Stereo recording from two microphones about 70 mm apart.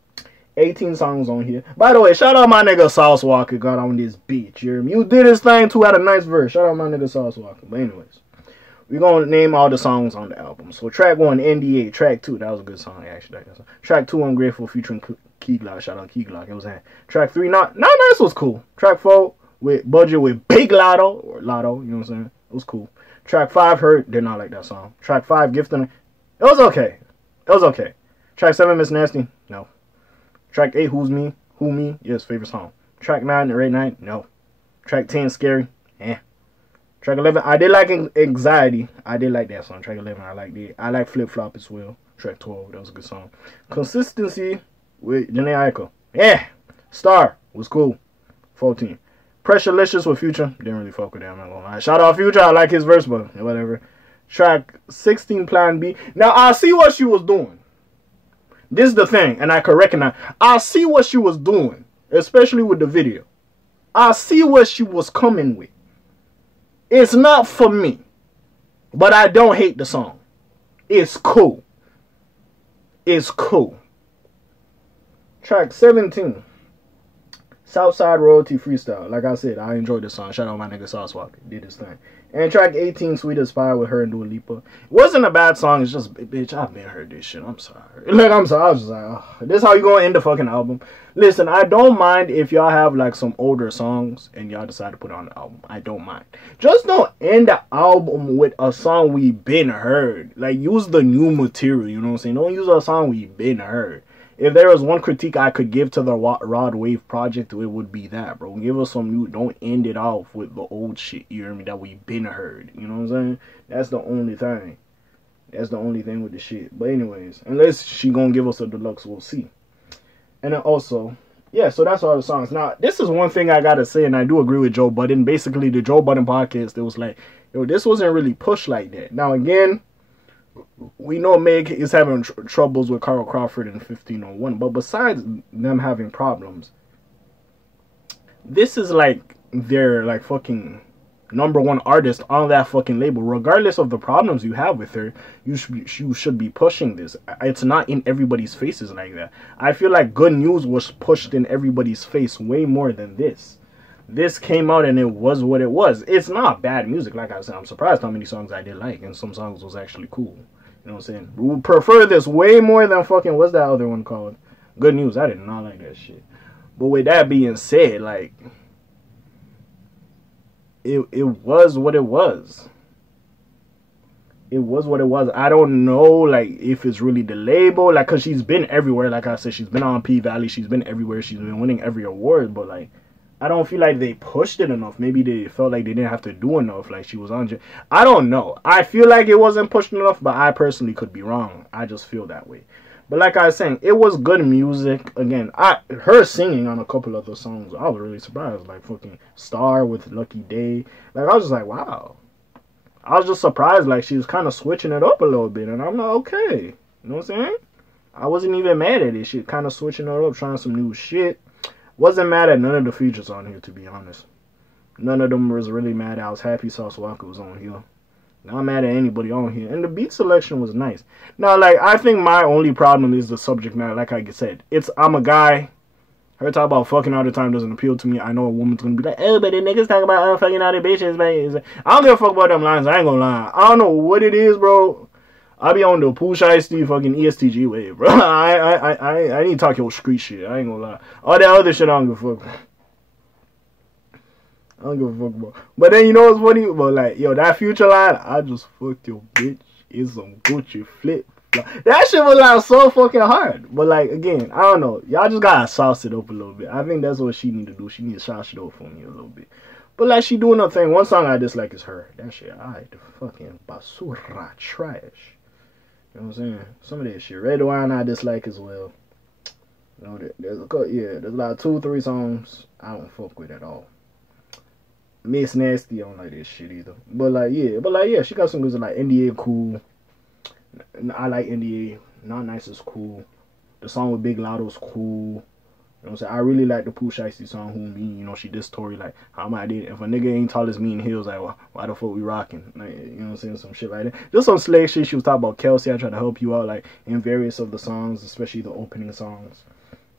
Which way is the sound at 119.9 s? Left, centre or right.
Right.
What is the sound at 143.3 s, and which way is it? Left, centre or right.
Speech, right.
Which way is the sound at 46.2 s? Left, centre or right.
Centre.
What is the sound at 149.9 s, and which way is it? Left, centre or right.
Speech, centre.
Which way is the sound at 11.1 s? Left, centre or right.
Right.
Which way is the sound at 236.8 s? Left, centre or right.
Right.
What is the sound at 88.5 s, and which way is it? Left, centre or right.
Speech, right.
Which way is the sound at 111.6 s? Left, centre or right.
Centre.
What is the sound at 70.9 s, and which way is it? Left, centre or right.
Speech, right.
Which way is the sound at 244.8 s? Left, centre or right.
Right.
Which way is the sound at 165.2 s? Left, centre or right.
Right.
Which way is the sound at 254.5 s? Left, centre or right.
Right.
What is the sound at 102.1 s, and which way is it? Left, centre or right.
Speech, centre.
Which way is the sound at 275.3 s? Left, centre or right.
Right.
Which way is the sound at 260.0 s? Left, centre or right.
Centre.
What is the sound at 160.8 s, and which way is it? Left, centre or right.
Speech, right.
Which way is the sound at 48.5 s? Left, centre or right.
Centre.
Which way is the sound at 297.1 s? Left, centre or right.
Right.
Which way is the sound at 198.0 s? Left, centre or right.
Centre.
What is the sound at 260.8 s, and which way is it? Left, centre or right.
Speech, right.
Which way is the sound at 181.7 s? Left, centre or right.
Centre.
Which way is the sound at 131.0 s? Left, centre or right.
Centre.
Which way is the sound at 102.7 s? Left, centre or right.
Centre.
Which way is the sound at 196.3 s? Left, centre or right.
Right.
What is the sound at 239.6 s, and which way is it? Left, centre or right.
Speech, right.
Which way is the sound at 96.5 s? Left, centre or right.
Right.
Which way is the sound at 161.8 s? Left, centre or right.
Centre.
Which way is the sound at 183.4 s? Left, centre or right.
Right.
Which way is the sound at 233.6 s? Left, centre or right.
Right.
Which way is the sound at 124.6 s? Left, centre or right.
Centre.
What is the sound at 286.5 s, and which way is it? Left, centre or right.
Speech, right.